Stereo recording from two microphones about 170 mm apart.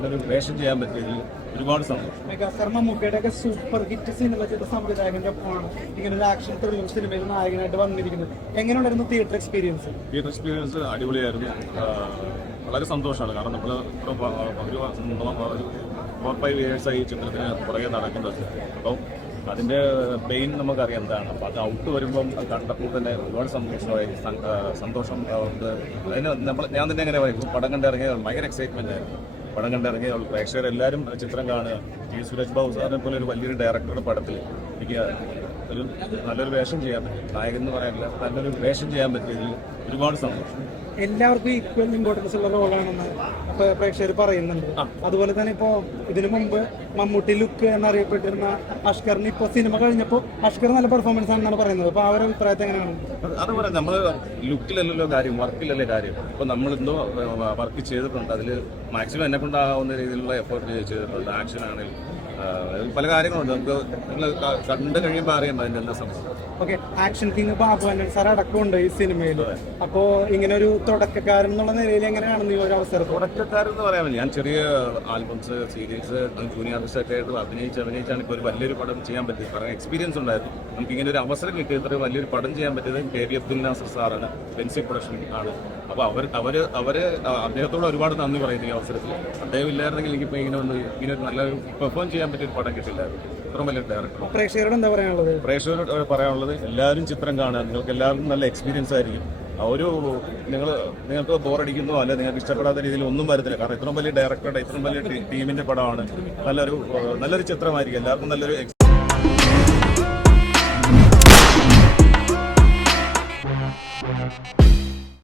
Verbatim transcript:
ഒരു വേഷം ചെയ്യാൻ പറ്റിയതിൽ ഒരുപാട് സന്തോഷം. മെഗാസ്റ്റാർ മമ്മൂക്കയുടെയൊക്കെ സൂപ്പർ ഹിറ്റ് സിനിമ ചെയ്ത സംവിധായകന്റെ ഒപ്പമാണ് ഇങ്ങനെ ഒരു ആക്ഷൻ ത്രില്ലർ സിനിമയിൽ നായകനായിട്ട് വന്നിരിക്കുന്നത്. എങ്ങനെയുണ്ടായിരുന്നു തിയേറ്റർ എക്സ്പീരിയൻസ്? തിയേറ്റർ എക്സ്പീരിയൻസ് അടിപൊളിയായിരുന്നു. വളരെ സന്തോഷമാണ്. കാരണം നമ്മൾ ഒരു ഫോർ ഫൈവ് ഇയേഴ്സായി ചിത്രത്തിന് പുറകെ നടക്കുന്നത്. അപ്പം അതിൻ്റെ പെയിൻ നമുക്കറിയാം എന്താണ്. അപ്പം അത് ഔട്ട് വരുമ്പം കണ്ടപ്പോൾ തന്നെ ഒരുപാട് സന്തോഷമായി. സന്തോഷം ഉണ്ട്. അതിന് നമ്മൾ ഞാൻ തന്നെ എങ്ങനെ പറയും, പടം കണ്ടിറങ്ങിയ ഭയങ്കര എക്സൈറ്റ്മെൻ്റ് ആയിരുന്നു. പടം കണ്ടിറങ്ങിയ പ്രേക്ഷകരെല്ലാവരും ചിത്രം കാണുക. ഈ സുരേഷ് ബാബു സാറിനെ പോലെ ഒരു വലിയൊരു ഡയറക്ടറുടെ പടത്തിൽ എനിക്ക് ഒരു നല്ലൊരു വേഷം ചെയ്യാൻ പറ്റും. നായകൻ എന്ന് പറയാനില്ല, നല്ലൊരു വേഷം ചെയ്യാൻ പറ്റിയതിൽ ഒരുപാട് സന്തോഷം. എല്ലാവർക്കും ഈക്വൽ ഇമ്പോർട്ടൻസ് ഉള്ള റോളാണെന്ന് പ്രേക്ഷകർ പറയുന്നുണ്ട്. അതുപോലെ തന്നെ ഇപ്പോൾ ഇതിനു മുമ്പ് മമ്മൂട്ടി ലുക്ക് എന്നറിയപ്പെട്ടിരുന്ന അഷ്കറിന് ഇപ്പോൾ സിനിമ കഴിഞ്ഞപ്പോൾ അഷ്കർ നല്ല പെർഫോമൻസ് ആണെന്നാണ് പറയുന്നത്. അപ്പോൾ അവരുടെ അഭിപ്രായത്തെ എങ്ങനെയാണ്? അത് പറയാം, നമ്മൾ ലുക്കിലല്ലല്ലോ കാര്യം, വർക്കിലല്ലേ കാര്യം. ഇപ്പോൾ നമ്മളെന്തോ വർക്ക് ചെയ്തിട്ടുണ്ട്, അതിൽ മാക്സിമം എന്നെ കൊണ്ടാവുന്ന രീതിയിലുള്ള എഫേർട്ട് ചെയ്തിട്ടുണ്ട്. ആക്ഷൻ ആണെങ്കിലും പല കാര്യങ്ങളുണ്ട്. നമുക്ക് നിങ്ങൾ കണ്ടു കഴിയുമ്പോൾ അറിയാം അതിൻ്റെ എന്താ സംഭവം. Okay, action king Babu sir അടക്കമുണ്ട് ഈ സിനിമയിൽ. അപ്പോൾ ഇങ്ങനെ ഒരു തുടക്കക്കാരൻ എന്നുള്ള നിലയിൽ എങ്ങനെയാണ് ഈ ഒരു അവസരം? തുടക്കക്കാരൻ എന്ന് പറയാൻ പറ്റില്ല. ഞാൻ ചെറിയ ആൽബംസ്, സീരീസ്, ജൂനിയർ ആർട്ടിസ്റ്റൊക്കെ ആയിട്ട് അഭിനയിച്ച് അഭിനയിച്ചാണ് ഇപ്പോൾ ഒരു വലിയൊരു പടം ചെയ്യാൻ പറ്റിയത്. കാരണം എക്സ്പീരിയൻസ് ഉണ്ടായിരുന്നു. നമുക്ക് ഇങ്ങനെ ഒരു അവസരം കിട്ടിയ ഇത്ര വലിയൊരു പടം ചെയ്യാൻ പറ്റിയത് കെ വി അബ്ദുൽ നാസർ സാറാണ്, ബെൻസി പ്രൊഡക്ഷൻ ആണ്. അപ്പോൾ അവർ അവർ അവർ അദ്ദേഹത്തോട് ഒരുപാട് നന്ദി പറയുന്നു ഈ അവസരത്തിൽ. അദ്ദേഹം ഇല്ലായിരുന്നെങ്കിൽ എനിക്കിപ്പോൾ ഇങ്ങനെ ഒന്ന് ഇങ്ങനെ നല്ലൊരു പെർഫോം ചെയ്യാൻ പറ്റിയൊരു പടം കിട്ടില്ലായിരുന്നു. ഇത്ര വലിയ ഡയറക്ടർ. പ്രേക്ഷകരോട് എന്താ പറയാനുള്ളത്? പ്രേക്ഷകരോട് പറയാനുള്ളത് എല്ലാവരും ചിത്രം കാണുക. നിങ്ങൾക്ക് എല്ലാവർക്കും നല്ല എക്സ്പീരിയൻസ് ആയിരിക്കും. ഒരു നിങ്ങൾ നിങ്ങൾക്ക് ബോറടിക്കുന്നോ അല്ലെ നിങ്ങൾക്ക് ഇഷ്ടപ്പെടാത്ത രീതിയിൽ ഒന്നും വരത്തില്ല. കാരണം ഇത്രയും വലിയ ഡയറക്ടറുടെ ഇത്രയും വലിയ ടീമിന്റെ പടമാണ്. നല്ലൊരു നല്ലൊരു ചിത്രമായിരിക്കും. എല്ലാവർക്കും നല്ലൊരു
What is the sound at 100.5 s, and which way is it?
A man's voice, 15° left (ahead or behind).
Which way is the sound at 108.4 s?
Centre (ahead or behind).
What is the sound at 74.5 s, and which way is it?
A man's voice, 10° right (ahead or behind).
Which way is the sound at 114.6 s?
Centre (ahead or behind).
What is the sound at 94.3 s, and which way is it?
Speech, 65° left (ahead or behind).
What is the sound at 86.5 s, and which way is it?
A man's voice, 10° left (ahead or behind).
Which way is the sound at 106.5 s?
10° left (ahead or behind).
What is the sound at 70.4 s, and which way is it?
A man's voice, 75° left (ahead or behind).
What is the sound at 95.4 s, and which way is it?
A man's voice, 10° left (ahead or behind).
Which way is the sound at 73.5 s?
10° left (ahead or behind).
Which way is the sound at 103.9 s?
10° left (ahead or behind).